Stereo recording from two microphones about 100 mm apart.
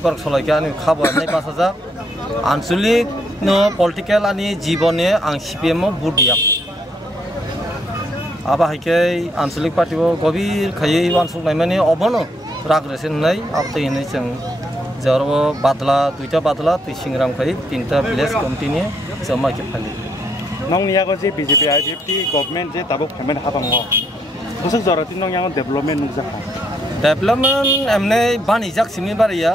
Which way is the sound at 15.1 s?
5° right (ahead or behind).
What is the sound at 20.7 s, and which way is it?
Speech, 40° left (ahead or behind).